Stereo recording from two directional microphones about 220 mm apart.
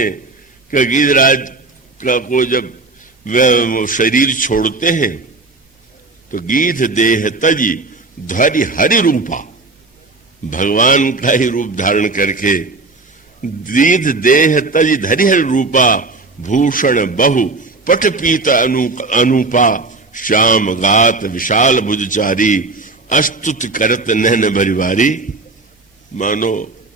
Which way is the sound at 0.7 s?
35° left (ahead or behind).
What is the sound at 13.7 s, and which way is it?
A man's voice, 35° left (ahead or behind).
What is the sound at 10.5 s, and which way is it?
A man's voice, 35° left (ahead or behind).